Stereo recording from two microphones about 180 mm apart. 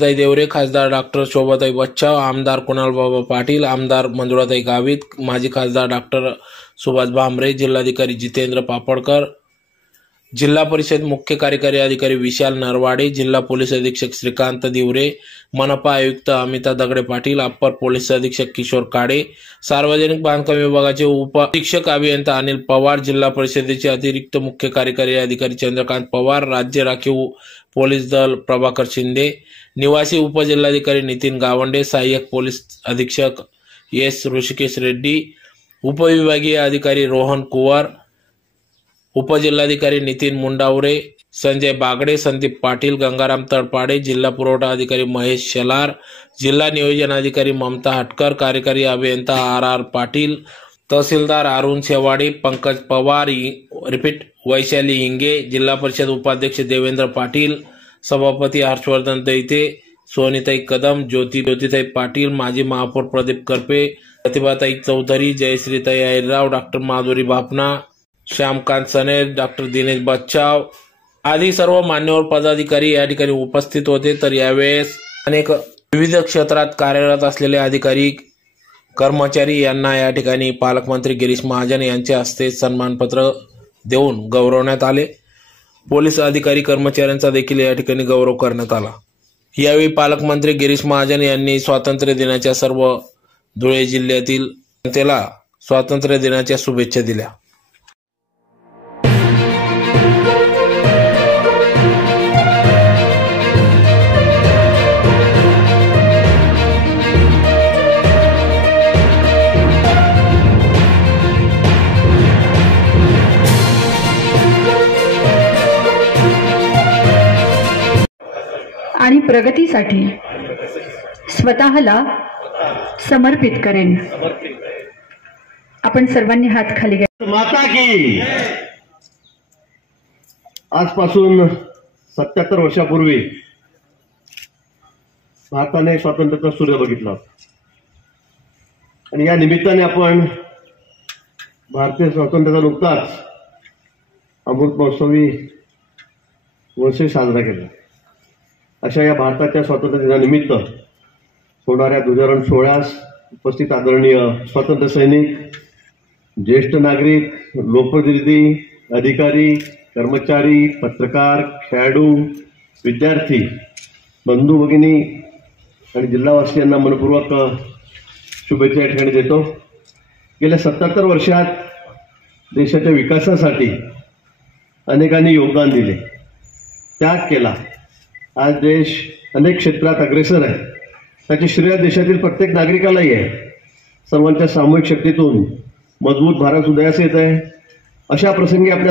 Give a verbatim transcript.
ताई देवरे, खासदार डॉक्टर शोभाताई बच्चाव, आमदार कुणालबाबा पाटील, आमदार मंजुळाताई गावित, माजी खासदार डॉक्टर सुभाष भामरे, जिल्हाधिकारी जितेंद्र पापड़कर, जिल्हा परिषद मुख्य कार्यकारी अधिकारी विशाल नरवाडे, जिल्हा पोलीस अधीक्षक श्रीकांत दिवरे, मनपा आयुक्त अमिता दगडे पाटील, अप्पर पोलीस अधीक्षक किशोर काडे, सार्वजनिक बांधकाम विभागाचे उप अधीक्षक अभियंता अनिल पवार, जिल्हा परिषदेचे अतिरिक्त मुख्य कार्यकारी अधिकारी चंद्रकांत पवार, राज्य राखीव पोलीस दल प्रभाकर शिंदे, निवासी उपजिल्हाधिकारी नितीन गावंडे, सहाय्यक पोलीस अधीक्षक एस ऋषिकेश रेड्डी, उपविभागीय अधिकारी रोहन कुवर, उपजिल्हाधिकारी नितीन मुंडावरे, संजय बागडे, संदीप पाटील, गंगाराम तडपाडे, जिल्हा पुरवठा अधिकारी महेश शेलार, जिल्हा नियोजन अधिकारी ममता हटकर, कार्यकारी अभियंता आर आर पाटील, तहसीलदार अरुण शेवाडे, पंकज पवार, रिपीट वैशाली हिंगे, जिल्हा परिषद उपाध्यक्ष देवेंद्र पाटील, सभापती हर्षवर्धन दैते, सोनीताई कदम, ज्योति ज्योतिताई पाटील, माजी महापौर प्रदीप करपे, प्रतिभाताई चौधरी, जयश्रीताई Ahirrao, doctor Madhuri भापना, Shyamkant snare, doctor Dinesh बच्चाव आदी सर्व मान्यवर पदाधिकारी या ठिकाणी उपस्थित होते। तर यावेळेस अनेक विविध क्षेत्रात कार्यरत असलेले अधिकारी कर्मचारी यांना या ठिकाणी पालकमंत्री गिरीश महाजन यांच्या हस्ते सन्मानपत्र देऊन गौरवण्यात आले। पोलीस अधिकारी कर्मचाऱ्यांचा देखील या ठिकाणी गौरव करण्यात आला। यावेळी पालकमंत्री गिरीश महाजन यांनी स्वातंत्र्य दिनाच्या सर्व धुळे जिल्ह्यातील जनतेला स्वातंत्र्य दिनाच्या शुभेच्छा दिल्या। आणि प्रगतीसाठी स्वतःला समर्पित करेन। आपण सर्वांनी हात खाली घ्या। माता की आजपासून सत्याहत्तर वर्षापूर्वी भारताने स्वातंत्र्याचा सूर्य बघितला आणि या निमित्ताने आपण भारतीय स्वातंत्र्याचा नुकताच अमृत महोत्सवी वर्ष साजरा केला। अशा या भारताच्या स्वातंत्र्य दिनानिमित्त होणाऱ्या ध्वजारोहण सोहळ्यास उपस्थित आदरणीय स्वातंत्र्य सैनिक, ज्येष्ठ नागरिक, लोकप्रतिनिधी, अधिकारी, कर्मचारी, पत्रकार, खेळाडू, विद्यार्थी, बंधू भगिनी आणि जिल्हावासियांना मनपूर्वक शुभेच्छा या ठिकाणी देतो। गेल्या सत्याहत्तर वर्षात देशाच्या विकासासाठी अनेकांनी योगदान दिले, त्याग केला। आज देश अनेक क्षेत्रात अग्रेसर आहे, त्याचे श्रेय देशातील प्रत्येक नागरिकालाही आहे। सर्वांच्या सामूहिक शक्तीतून मजबूत भारत उदयास येत आहे। अशा प्रसंगी आपल्या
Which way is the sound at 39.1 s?
Centre (ahead or behind).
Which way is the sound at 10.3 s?
5° left (ahead or behind).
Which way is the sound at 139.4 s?
40° left (ahead or behind).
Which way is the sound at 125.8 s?
55° left (ahead or behind).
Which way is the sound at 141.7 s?
35° left (ahead or behind).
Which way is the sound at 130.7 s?
40° left (ahead or behind).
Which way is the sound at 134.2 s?
70° right (ahead or behind).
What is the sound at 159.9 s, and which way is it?
A man's voice, 35° left (ahead or behind).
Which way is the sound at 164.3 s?
30° left (ahead or behind).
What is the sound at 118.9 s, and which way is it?
A man's voice, 60° left (ahead or behind).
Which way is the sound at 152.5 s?
40° left (ahead or behind).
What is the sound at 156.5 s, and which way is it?
A man's voice, 30° left (ahead or behind).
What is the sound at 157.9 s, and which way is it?
Mantra, 30° left (ahead or behind).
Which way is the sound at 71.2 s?
10° left (ahead or behind).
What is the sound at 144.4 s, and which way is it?
A man's voice, 40° left (ahead or behind).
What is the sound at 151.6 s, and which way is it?
A man's voice, 30° left (ahead or behind).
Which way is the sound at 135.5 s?
40° left (ahead or behind).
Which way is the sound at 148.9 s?
35° left (ahead or behind).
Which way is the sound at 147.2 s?
35° left (ahead or behind).